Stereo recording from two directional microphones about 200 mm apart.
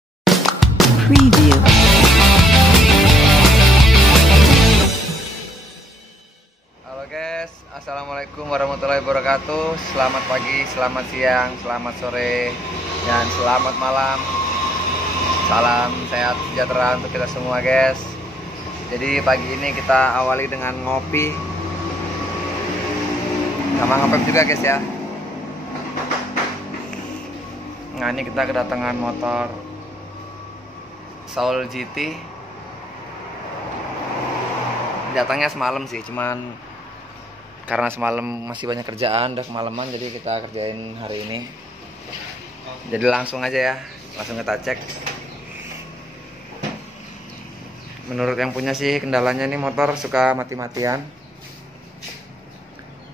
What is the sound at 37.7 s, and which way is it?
Speech, 10° right (ahead or behind).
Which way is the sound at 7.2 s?
5° left (ahead or behind).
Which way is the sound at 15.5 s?
5° right (ahead or behind).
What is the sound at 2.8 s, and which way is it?
Music, centre (ahead or behind).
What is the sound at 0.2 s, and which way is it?
Music, centre (ahead or behind).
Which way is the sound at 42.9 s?
5° right (ahead or behind).